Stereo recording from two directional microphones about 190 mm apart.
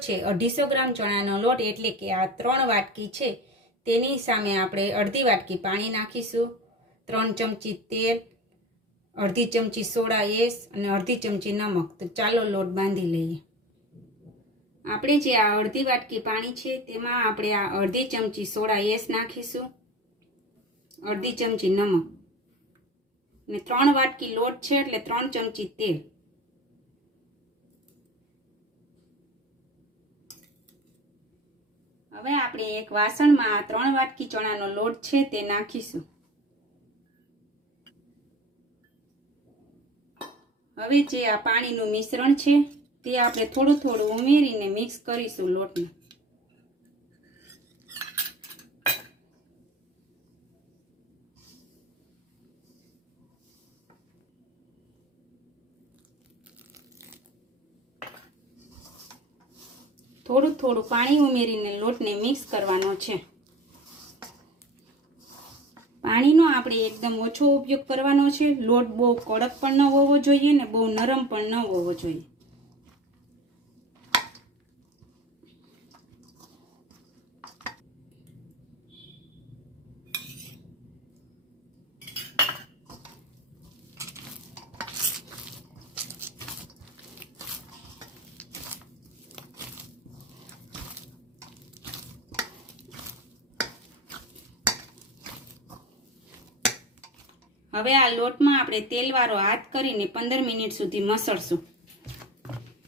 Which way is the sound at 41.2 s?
35° right (ahead or behind).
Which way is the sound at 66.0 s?
25° right (ahead or behind).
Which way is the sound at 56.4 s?
10° right (ahead or behind).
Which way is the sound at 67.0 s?
35° right (ahead or behind).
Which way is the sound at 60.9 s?
35° right (ahead or behind).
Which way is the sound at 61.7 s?
35° right (ahead or behind).